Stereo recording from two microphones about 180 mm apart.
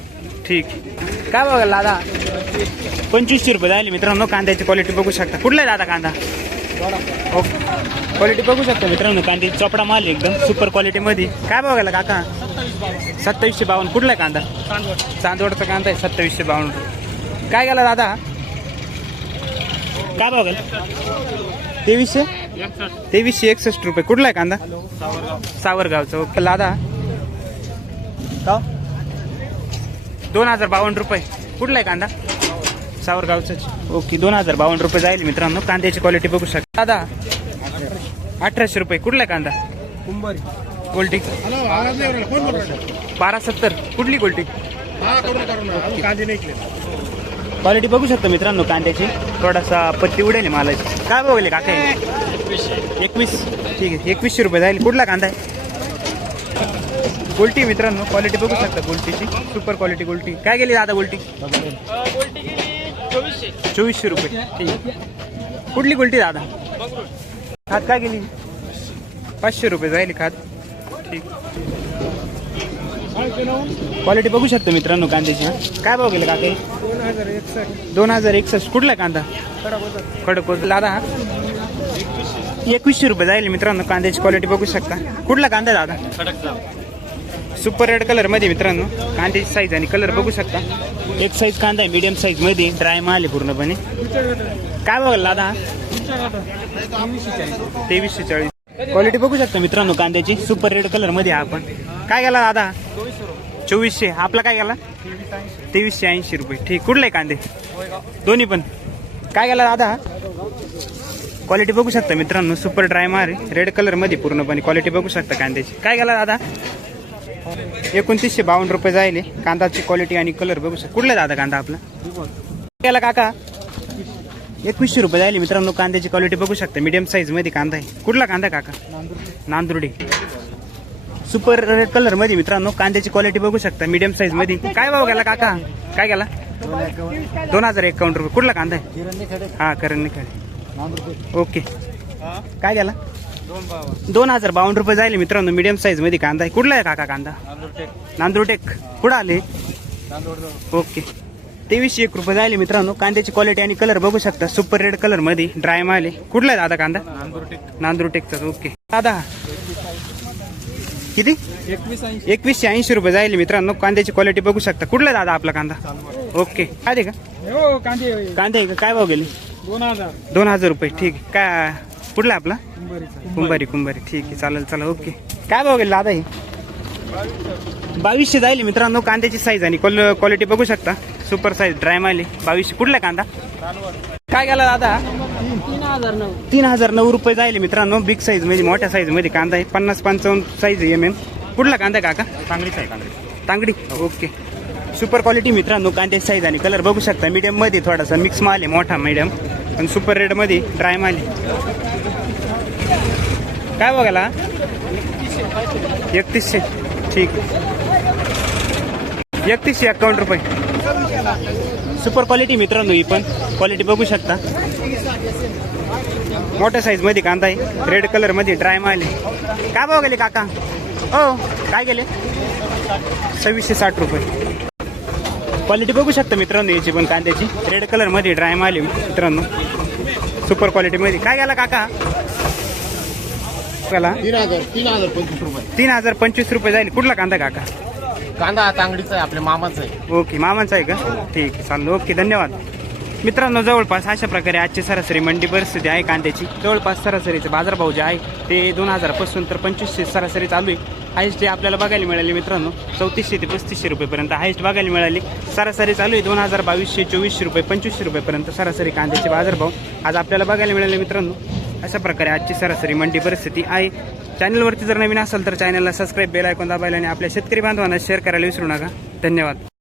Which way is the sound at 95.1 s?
30° right (ahead or behind).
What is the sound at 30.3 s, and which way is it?
Speech, 10° right (ahead or behind).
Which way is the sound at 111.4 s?
15° right (ahead or behind).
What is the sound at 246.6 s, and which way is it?
Speech, 20° right (ahead or behind).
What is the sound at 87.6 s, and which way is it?
Speech, centre (ahead or behind).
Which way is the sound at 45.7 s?
55° right (ahead or behind).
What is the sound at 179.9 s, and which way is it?
Speech, 5° right (ahead or behind).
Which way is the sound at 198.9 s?
5° right (ahead or behind).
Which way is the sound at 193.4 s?
10° right (ahead or behind).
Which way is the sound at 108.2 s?
30° right (ahead or behind).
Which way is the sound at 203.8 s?
5° left (ahead or behind).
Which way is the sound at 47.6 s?
25° right (ahead or behind).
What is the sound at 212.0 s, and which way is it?
A man's voice, 25° right (ahead or behind).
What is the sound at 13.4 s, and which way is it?
Speech, 25° right (ahead or behind).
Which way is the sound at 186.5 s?
25° right (ahead or behind).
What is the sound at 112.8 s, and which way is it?
Speech, centre (ahead or behind).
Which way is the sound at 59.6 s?
10° right (ahead or behind).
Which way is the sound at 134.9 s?
15° right (ahead or behind).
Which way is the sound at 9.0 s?
40° right (ahead or behind).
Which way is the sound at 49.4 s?
5° right (ahead or behind).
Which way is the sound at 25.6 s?
5° right (ahead or behind).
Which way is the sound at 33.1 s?
20° right (ahead or behind).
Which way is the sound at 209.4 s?
5° right (ahead or behind).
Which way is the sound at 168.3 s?
25° right (ahead or behind).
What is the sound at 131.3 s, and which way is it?
Speech, 20° right (ahead or behind).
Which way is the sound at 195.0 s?
10° right (ahead or behind).